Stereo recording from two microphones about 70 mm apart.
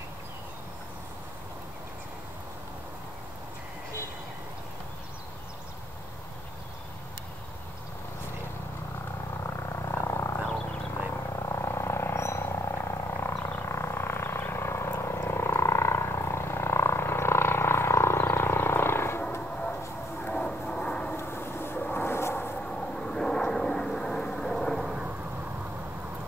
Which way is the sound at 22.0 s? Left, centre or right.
Left.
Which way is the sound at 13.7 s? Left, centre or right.
Left.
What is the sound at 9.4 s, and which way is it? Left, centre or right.
Wild animals, left.